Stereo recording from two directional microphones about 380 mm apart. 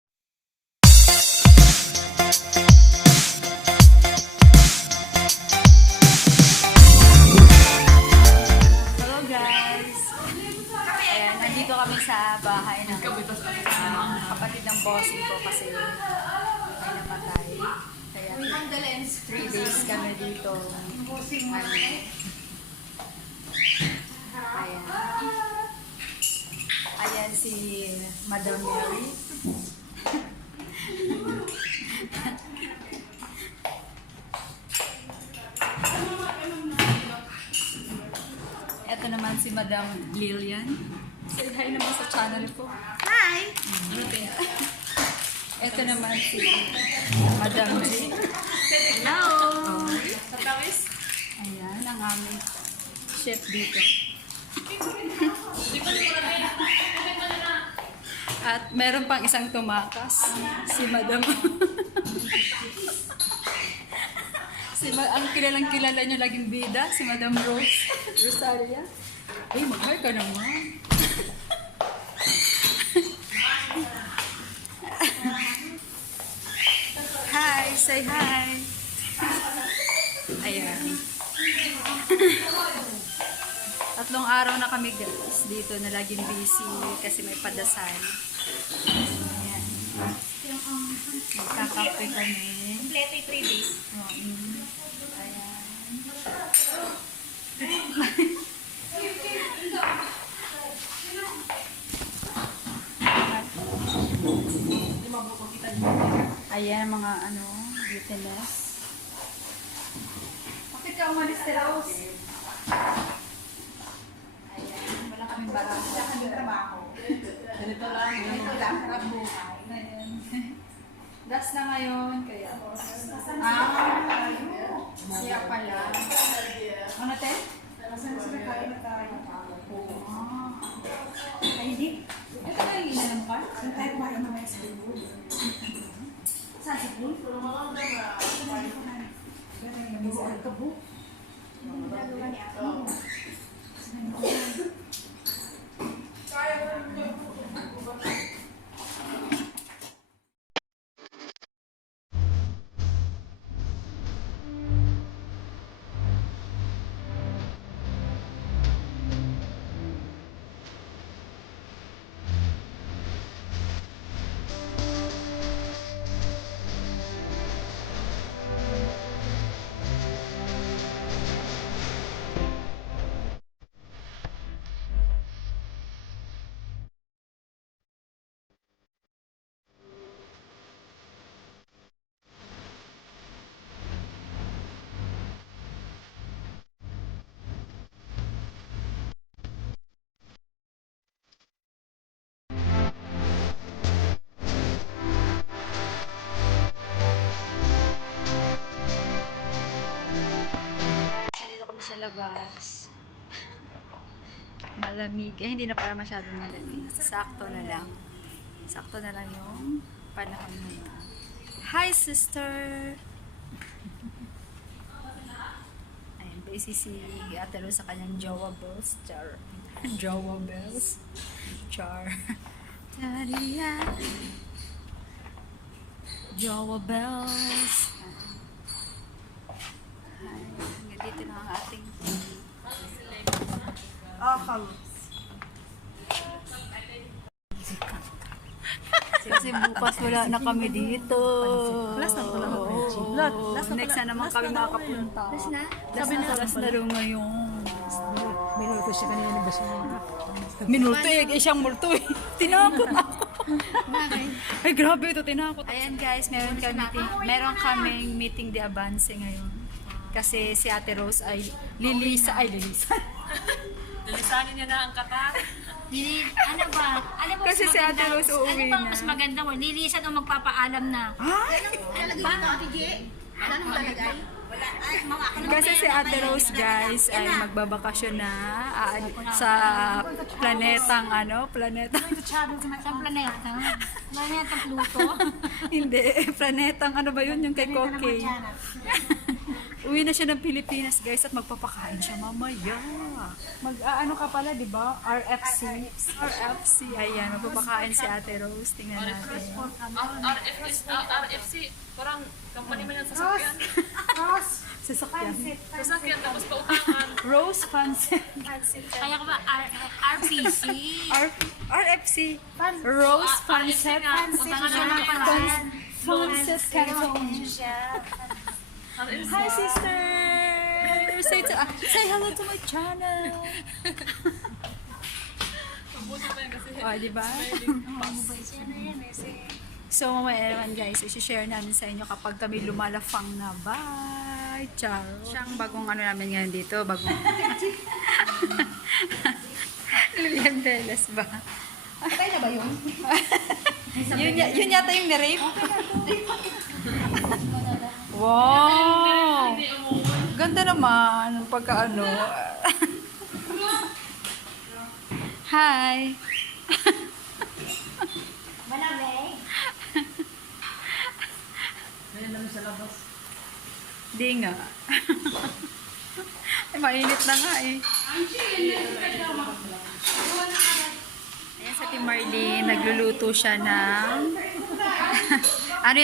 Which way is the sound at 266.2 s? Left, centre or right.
Centre.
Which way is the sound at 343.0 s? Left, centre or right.
Centre.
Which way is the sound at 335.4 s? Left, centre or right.
Centre.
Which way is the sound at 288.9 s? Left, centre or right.
Centre.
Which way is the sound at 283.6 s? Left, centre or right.
Centre.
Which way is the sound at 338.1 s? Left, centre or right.
Centre.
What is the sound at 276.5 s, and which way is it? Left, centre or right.
Speech, left.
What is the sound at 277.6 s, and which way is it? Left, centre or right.
A woman's voice, centre.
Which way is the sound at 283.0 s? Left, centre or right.
Centre.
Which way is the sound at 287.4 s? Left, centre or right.
Left.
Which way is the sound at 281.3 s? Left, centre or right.
Left.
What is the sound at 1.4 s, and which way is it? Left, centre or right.
Music, centre.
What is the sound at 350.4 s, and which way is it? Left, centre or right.
A woman's voice, centre.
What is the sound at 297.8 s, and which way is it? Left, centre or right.
A woman's voice, left.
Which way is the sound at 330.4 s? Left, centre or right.
Left.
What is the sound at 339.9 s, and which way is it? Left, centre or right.
Speech, centre.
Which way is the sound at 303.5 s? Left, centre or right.
Centre.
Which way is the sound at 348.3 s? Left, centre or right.
Centre.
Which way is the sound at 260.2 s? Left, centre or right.
Centre.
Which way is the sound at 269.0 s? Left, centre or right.
Centre.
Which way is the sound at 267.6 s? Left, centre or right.
Left.